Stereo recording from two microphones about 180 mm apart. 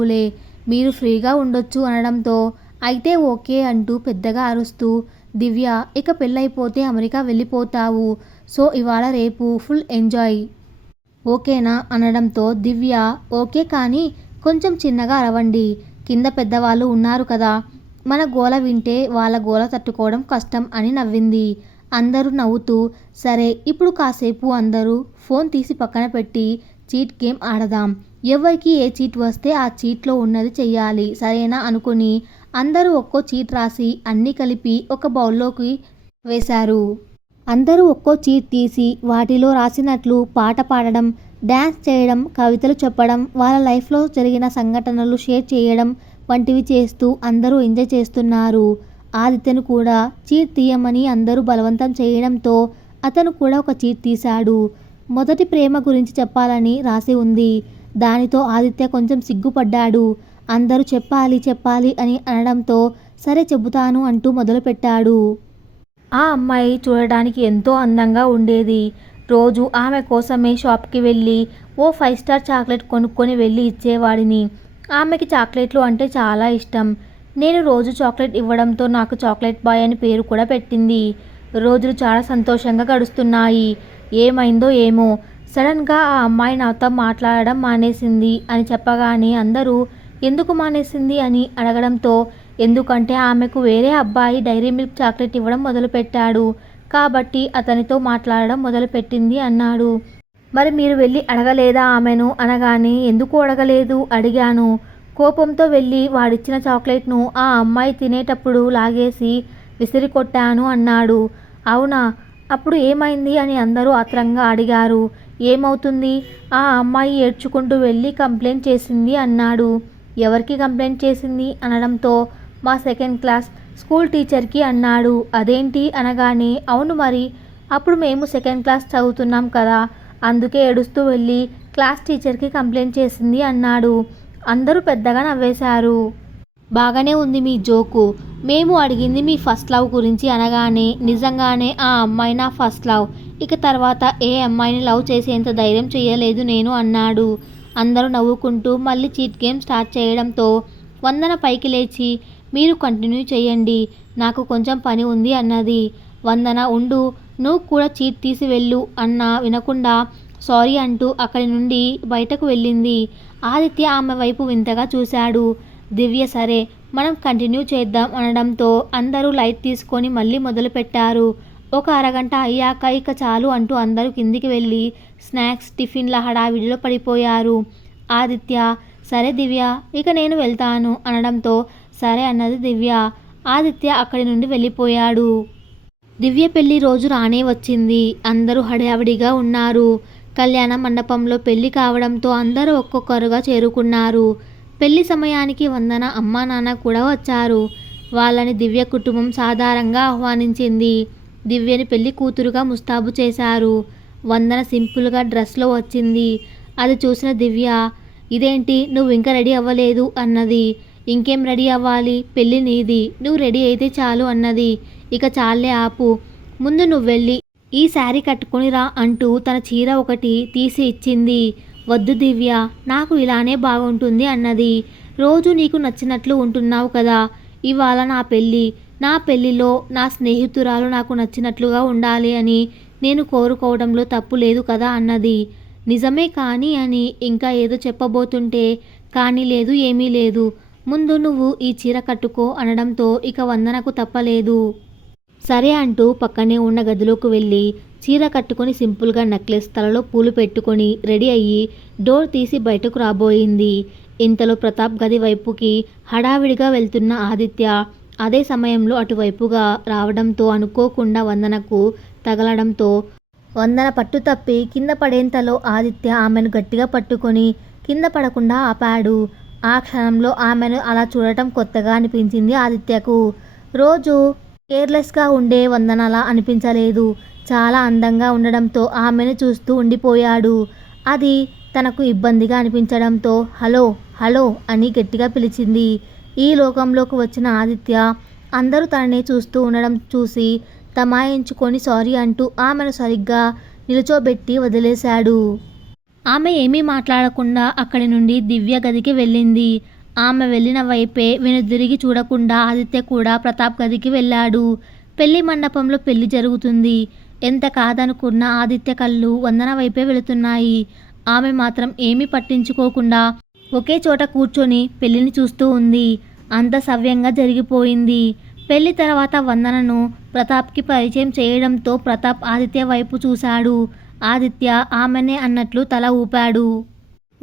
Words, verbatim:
మీరు ఫ్రీగా ఉండొచ్చు అనడంతో అయితే ఓకే అంటూ పెద్దగా అరుస్తూ, దివ్య ఇక పెళ్ళైపోతే అమెరికా వెళ్ళిపోతావు, సో ఇవాళ రేపు ఫుల్ ఎంజాయ్ ఓకేనా అనడంతో దివ్య ఓకే కానీ కొంచెం చిన్నగా అరవండి, కింద పెద్దవాళ్ళు ఉన్నారు కదా, మన గోల వింటే వాళ్ళ గోల తట్టుకోవడం కష్టం అని నవ్వింది. అందరూ నవ్వుతూ సరే ఇప్పుడు కాసేపు అందరూ ఫోన్ తీసి పక్కన పెట్టి చీట్ గేమ్ ఆడదాం, ఎవరికి ఏ చీట్ వస్తే ఆ చీట్లో ఉన్నది చెయ్యాలి సరేనా అనుకుని అందరూ ఒక్కో చీట్ రాసి అన్నీ కలిపి ఒక బౌల్లోకి వేశారు. అందరూ ఒక్కో చీట్ తీసి వాటిలో రాసినట్లు పాట పాడడం, డ్యాన్స్ చేయడం, కవితలు చెప్పడం, వాళ్ళ లైఫ్లో జరిగిన సంఘటనలు షేర్ చేయడం వంటివి చేస్తూ అందరూ ఎంజాయ్ చేస్తున్నారు. ఆదిత్యను కూడా చీట్ తీయమని అందరూ బలవంతం చేయడంతో అతను కూడా ఒక చీట్ తీశాడు. మొదటి ప్రేమ గురించి చెప్పాలని రాసి ఉంది. దానితో ఆదిత్య కొంచెం సిగ్గుపడ్డాడు. అందరూ చెప్పాలి చెప్పాలి అని అనడంతో సరే చెబుతాను అంటూ మొదలుపెట్టాడు. ఆ అమ్మాయి చూడడానికి ఎంతో అందంగా ఉండేది. రోజు ఆమె కోసమే షాప్కి వెళ్ళి ఓ ఫైవ్ స్టార్ చాక్లెట్ కొనుక్కొని వెళ్ళి ఇచ్చేవాడిని. ఆమెకి చాక్లెట్లు అంటే చాలా ఇష్టం. నేను రోజు చాక్లెట్ ఇవ్వడంతో నాకు చాక్లెట్ బాయ్ అని పేరు కూడా పెట్టింది. రోజులు చాలా సంతోషంగా గడుస్తున్నాయి. ఏమైందో ఏమో సడన్గా ఆ అమ్మాయి నాతో మాట్లాడడం మానేసింది అని చెప్పగానే అందరూ ఎందుకు మానేసింది అని అడగడంతో ఎందుకంటే ఆమెకు వేరే అబ్బాయి డైరీ మిల్క్ చాక్లెట్ ఇవ్వడం మొదలుపెట్టాడు కాబట్టి అతనితో మాట్లాడడం మొదలుపెట్టింది అన్నాడు. మరి మీరు వెళ్ళి అడగలేదా ఆమెను అనగానే ఎందుకు అడగలేదు అడిగాను. కోపంతో వెళ్ళి వాడిచ్చిన చాక్లెట్ను ఆ అమ్మాయి తినేటప్పుడు లాగేసి విసిరి కొట్టాను అన్నాడు. అవునా, అప్పుడు ఏమైంది అని అందరూ ఆత్రంగా అడిగారు. ఏమవుతుంది, ఆ అమ్మాయి ఏడ్చుకుంటూ వెళ్ళి కంప్లైంట్ చేసింది అన్నాడు. ఎవరికి కంప్లైంట్ చేసింది అనడంతో మా సెకండ్ క్లాస్ స్కూల్ టీచర్కి అన్నాడు. అదేంటి అనగానే అవును మరి అప్పుడు మేము సెకండ్ క్లాస్ చదువుతున్నాం కదా, అందుకే ఏడుస్తూ వెళ్ళి క్లాస్ టీచర్కి కంప్లైంట్ చేసింది అన్నాడు. అందరూ పెద్దగా నవ్వేశారు. బాగానే ఉంది మీ జోకు, మేము అడిగింది మీ ఫస్ట్ లవ్ గురించి అనగానే నిజంగానే ఆ అమ్మాయి నా ఫస్ట్ లవ్, ఇక తర్వాత ఏ అమ్మాయిని లవ్ చేసేంత ధైర్యం చేయలేదు నేను అన్నాడు. అందరూ నవ్వుకుంటూ మళ్ళీ చీట్ గేమ్ స్టార్ట్ చేయడంతో వందన పైకి లేచి మీరు కంటిన్యూ చేయండి, నాకు కొంచెం పని ఉంది అన్నది. వందన ఉండు నువ్వు కూడా చీట్ తీసి వెళ్ళు అన్నా వినకుండా సారీ అంటూ అక్కడి నుండి బయటకు వెళ్ళింది. ఆదిత్య ఆమె వైపు వింతగా చూశాడు. దివ్య సరే మనం కంటిన్యూ చేద్దాం అనడంతో అందరూ లైట్ తీసుకొని మళ్ళీ మొదలుపెట్టారు. ఒక అరగంట అయ్యాక ఇక చాలు అంటూ అందరూ కిందికి వెళ్ళి స్నాక్స్ టిఫిన్ల హడావిడిలో పడిపోయారు. ఆదిత్య సరే దివ్య, ఇక నేను వెళ్తాను అనడంతో సరే అన్నది దివ్య. ఆదిత్య అక్కడి నుండి వెళ్ళిపోయాడు. దివ్య పెళ్లి రోజు రానే వచ్చింది. అందరూ హడావిడిగా ఉన్నారు. కళ్యాణ మండపంలో పెళ్లి కావడంతో అందరూ ఒక్కొక్కరుగా చేరుకున్నారు. పెళ్లి సమయానికి వందన అమ్మా నాన్న కూడా వచ్చారు. వాళ్ళని దివ్య కుటుంబం సాధారణంగా ఆహ్వానించింది. దివ్యని పెళ్లి కూతురుగా ముస్తాబు చేశారు. వందన సింపుల్గా డ్రెస్లో వచ్చింది. అది చూసిన దివ్య, ఇదేంటి నువ్వు ఇంకా రెడీ అవ్వలేదు అన్నది. ఇంకేం రెడీ అవ్వాలి, పెళ్ళి నీది, నువ్వు రెడీ అయితే చాలు అన్నది. ఇక చాలే ఆపు, ముందు నువ్వు వెళ్ళి ఈ శారీ కట్టుకొని రా అంటూ తన చీర ఒకటి తీసి ఇచ్చింది. వద్దు దివ్య, నాకు ఇలానే బాగుంటుంది అన్నది. రోజు నీకు నచ్చినట్లు ఉంటున్నావు కదా, ఇవాళ నా పెళ్ళి, నా పెళ్ళిలో నా స్నేహితురాలు నాకు నచ్చినట్లుగా ఉండాలి అని నేను కోరుకోవడంలో తప్పు లేదు కదా అన్నది. నిజమే కానీ అని ఇంకా ఏదో చెప్పబోతుంటే కానీ లేదు ఏమీ లేదు, ముందు నువ్వు ఈ చీర కట్టుకో అనడంతో ఇక వందనకు తప్పలేదు. సరే అంటూ పక్కనే ఉన్న గదిలోకి వెళ్ళి చీర కట్టుకొని సింపుల్గా నెక్లెస్, తలలో పూలు పెట్టుకొని రెడీ అయ్యి డోర్ తీసి బయటకు రాబోయింది. ఇంతలో ప్రతాప్ గది వైపుకి హడావిడిగా వెళ్తున్న ఆదిత్య అదే సమయంలో అటువైపుగా రావడంతో అనుకోకుండా వందనకు తగలడంతో వందన పట్టు తప్పి కింద పడేంతలో ఆదిత్య ఆమెను గట్టిగా పట్టుకొని కింద పడకుండా ఆపాడు. ఆ క్షణంలో ఆమెను అలా చూడటం కొత్తగా అనిపించింది ఆదిత్యకు. రోజు కేర్లెస్గా ఉండే వందన అలా అనిపించలేదు. చాలా అందంగా ఉండడంతో ఆమెను చూస్తూ ఉండిపోయాడు. అది తనకు ఇబ్బందిగా అనిపించడంతో హలో హలో అని గట్టిగా పిలిచింది. ఈ లోకంలోకి వచ్చిన ఆదిత్య అందరూ తనని చూస్తూ ఉండడం చూసి తమాయించుకొని సారీ అంటూ ఆమెను సరిగ్గా నిలుచోబెట్టి వదిలేశాడు. ఆమె ఏమీ మాట్లాడకుండా అక్కడి నుండి దివ్య గదికి వెళ్ళింది. ఆమె వెళ్ళిన వైపే వెనుదిరిగి చూడకుండా ఆదిత్య కూడా ప్రతాప్ గదికి వెళ్ళాడు. పెళ్లి మండపంలో పెళ్లి జరుగుతుంది. ఎంత కాదనుకున్న ఆదిత్య కళ్ళు వందన వైపే వెళుతున్నాయి. ఆమె మాత్రం ఏమీ పట్టించుకోకుండా ఒకే చోట కూర్చొని పెళ్లిని చూస్తూ ఉంది. అంత సవ్యంగా జరిగిపోయింది. పెళ్లి తర్వాత వందనను ప్రతాప్కి పరిచయం చేయడంతో ప్రతాప్ ఆదిత్య వైపు చూశాడు. ఆదిత్య ఆమెనే అన్నట్లు తల ఊపాడు.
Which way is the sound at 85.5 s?
5° left (ahead or behind).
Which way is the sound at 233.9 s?
5° right (ahead or behind).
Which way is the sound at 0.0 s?
Centre (ahead or behind).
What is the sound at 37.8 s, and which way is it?
Speech, 15° left (ahead or behind).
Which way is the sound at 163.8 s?
10° left (ahead or behind).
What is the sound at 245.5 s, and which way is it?
Speech, 5° left (ahead or behind).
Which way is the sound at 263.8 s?
10° right (ahead or behind).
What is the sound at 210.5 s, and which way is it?
A woman's voice, centre (ahead or behind).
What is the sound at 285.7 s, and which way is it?
Speech, 25° left (ahead or behind).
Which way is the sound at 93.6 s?
5° left (ahead or behind).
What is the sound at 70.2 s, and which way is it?
A woman's voice, 5° left (ahead or behind).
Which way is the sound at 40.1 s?
15° left (ahead or behind).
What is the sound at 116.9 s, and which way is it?
A woman's voice, 5° left (ahead or behind).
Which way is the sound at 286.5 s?
Centre (ahead or behind).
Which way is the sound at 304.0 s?
5° right (ahead or behind).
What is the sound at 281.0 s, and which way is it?
A woman's voice, 15° right (ahead or behind).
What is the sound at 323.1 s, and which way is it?
A woman's voice, 30° right (ahead or behind).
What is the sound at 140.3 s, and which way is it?
A woman's voice, 5° left (ahead or behind).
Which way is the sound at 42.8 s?
5° right (ahead or behind).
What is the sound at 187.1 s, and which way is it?
A woman's voice, centre (ahead or behind).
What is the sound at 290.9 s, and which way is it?
A woman's voice, 5° right (ahead or behind).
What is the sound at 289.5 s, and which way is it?
A woman's voice, 10° right (ahead or behind).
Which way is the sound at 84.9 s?
20° left (ahead or behind).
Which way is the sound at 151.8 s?
10° left (ahead or behind).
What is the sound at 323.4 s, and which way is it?
A woman's voice, 5° right (ahead or behind).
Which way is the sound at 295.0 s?
15° right (ahead or behind).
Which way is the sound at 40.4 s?
5° right (ahead or behind).